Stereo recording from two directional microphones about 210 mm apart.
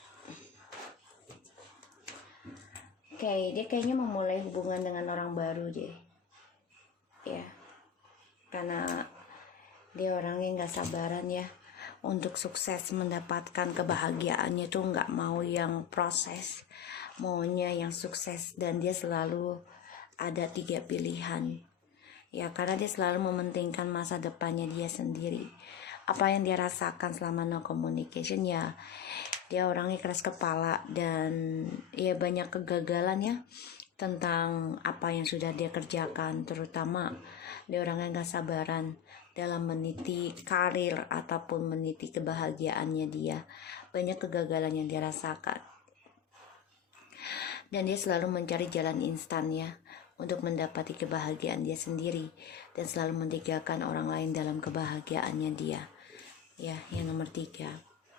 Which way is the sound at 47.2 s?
50° left (ahead or behind).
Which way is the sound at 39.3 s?
50° left (ahead or behind).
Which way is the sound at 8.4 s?
40° left (ahead or behind).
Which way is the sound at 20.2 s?
50° left (ahead or behind).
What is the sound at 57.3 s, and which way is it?
Speech, 55° left (ahead or behind).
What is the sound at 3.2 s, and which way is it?
Speech, 40° left (ahead or behind).